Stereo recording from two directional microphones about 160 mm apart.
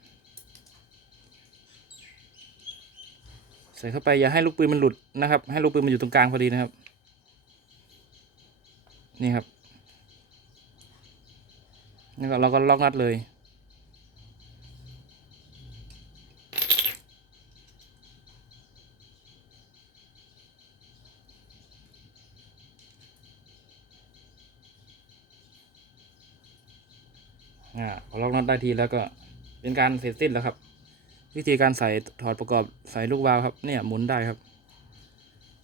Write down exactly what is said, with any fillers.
ใส่เข้าไปอย่าให้ลูกปืนมันหลุดนะครับให้ลูกปืนมันอยู่ตรงกลางพอดีนะครับนี่ครับแล้วก็เราก็ล็อกน็อตเลยอ่าพอล็อกน็อตได้ทีแล้วก็เป็นการเสร็จสิ้นแล้วครับวิธีการใส่ถอดประกอบใส่ลูกวาล์วครับเนี่ยหมุนได้ครับ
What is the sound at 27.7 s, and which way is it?
Speech, 75° right (ahead or behind).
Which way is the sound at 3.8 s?
90° right.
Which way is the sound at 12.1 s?
85° right.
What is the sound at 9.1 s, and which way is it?
Speech, 80° right.